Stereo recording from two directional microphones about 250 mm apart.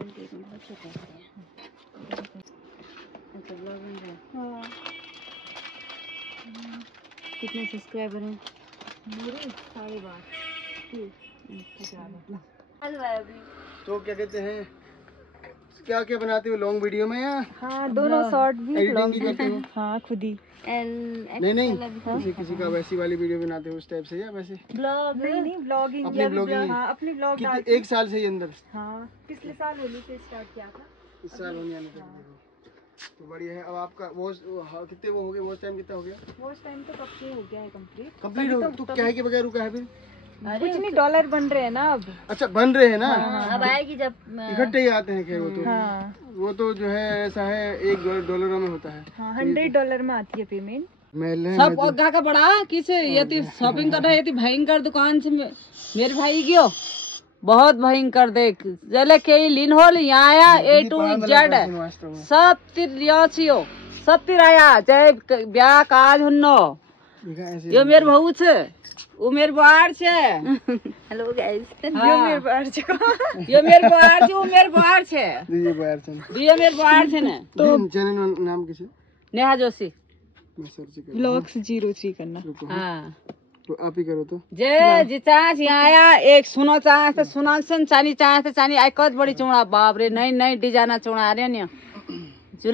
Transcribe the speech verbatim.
देखने बच्चे कैसे हैं अच्छा ब्लॉग बन रहा है हाँ कितने सब्सक्राइबर हैं मेरे साढ़े बारह क्या मतलब अभी तो क्या कहते हैं क्या क्या बनाते हो लॉन्ग वीडियो में या हाँ दोनों शॉर्ट भी एडिटिंग भी करते हो हाँ खुद ही नहीं नहीं किसी किसी का वैसी वाली वीडियो बनाते हो उस टाइप से या वैसे ब्लॉग नहीं नहीं ब्लॉगिंग अपनी ब्लॉगिंग हाँ अपनी ब्लॉग डालते एक साल से ही अंदर हाँ पिछले साल होली से स्टार्ट किया था इस साल होने आने तक तो बढ़िया है अब आपका वो कितने वो हो गए वो टाइम कितना हो गया वो टाइम तो कब से हो गया है कंप्लीट कंप्लीट हो तो क्या है के बगैर रुका है फिर कुछ नहीं डॉलर बन रहे हैं ना अब अच्छा बन रहे हैं ना हाँ, अब आएगी जब इकट्ठे ही आते हैं खैर वो तो हाँ। वो तो जो है ऐसा है एक डॉलर में होता है हाँ, हंड्रेड डॉलर में आती है पेमेंट सब और का बड़ा किसे ये शॉपिंग कर रहा है भयंकर दुकान से मेरे भाई की हो बहुत भयंकर देख चले के लिन होल यहाँ आया ए टू जेड सब तिर हो सब तिर आया चाहे ब्याह काज हुन्नो ये मेरे भाऊ से वो मेरे बाहर से हेलो गाइस यो मेरे बाहर से यो मेरे बाहर से वो मेरे बाहर से ये बाहर से ये मेरे बाहर से ना तो चैनल नाम किसे Neha Joshi vlogs zero three करना हां तो आप ही करो तो जय जिचास यहाँ आया एक सुनो चाहे तो सुनासन चानी चाहे तो चानी आइकत बड़ी चूड़ा बाप रे नई नई डिजाइना चूड़ा आ रहे हैं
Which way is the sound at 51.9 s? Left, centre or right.
Centre.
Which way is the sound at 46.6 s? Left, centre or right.
Centre.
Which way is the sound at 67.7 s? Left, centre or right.
Centre.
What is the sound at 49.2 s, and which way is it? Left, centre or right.
Speech, right.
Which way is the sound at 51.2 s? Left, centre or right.
Centre.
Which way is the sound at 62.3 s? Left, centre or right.
Centre.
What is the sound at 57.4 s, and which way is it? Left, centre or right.
A man's voice, centre.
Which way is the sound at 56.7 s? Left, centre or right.
Centre.